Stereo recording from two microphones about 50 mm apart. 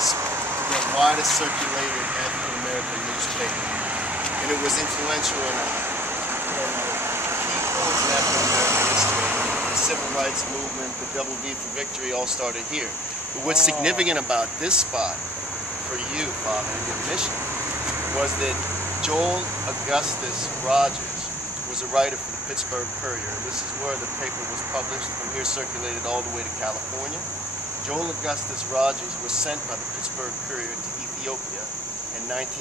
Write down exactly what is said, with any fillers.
the widest circulated African American newspaper, and it was influential in, uh, in uh, key points in African American history. The Civil Rights Movement, the Double V for Victory, all started here. But what's oh. significant about this spot for you, Father, and your mission was that Joel Augustus Rogers was a writer for the Pittsburgh Courier, and this is where the paper was published. From here, circulated all the way to California. Joel Augustus Rogers was sent by the Pittsburgh Courier to Ethiopia in nineteen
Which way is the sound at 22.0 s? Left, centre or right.
Centre.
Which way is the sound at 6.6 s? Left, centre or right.
Right.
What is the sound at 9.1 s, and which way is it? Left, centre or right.
Vehicle, right.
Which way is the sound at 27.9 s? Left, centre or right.
Centre.